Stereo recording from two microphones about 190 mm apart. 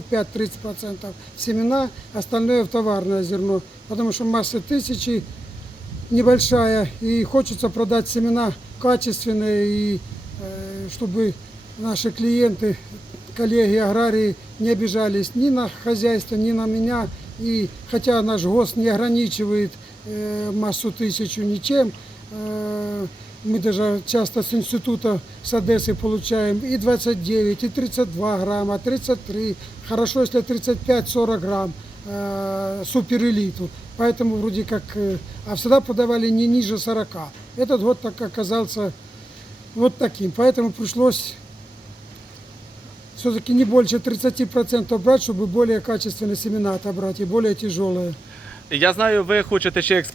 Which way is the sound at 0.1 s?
5° left (ahead or behind).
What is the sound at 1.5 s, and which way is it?
Speech, 5° left (ahead or behind).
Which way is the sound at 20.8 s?
10° left (ahead or behind).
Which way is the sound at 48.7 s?
5° left (ahead or behind).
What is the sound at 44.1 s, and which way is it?
Speech, 25° left (ahead or behind).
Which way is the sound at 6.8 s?
5° left (ahead or behind).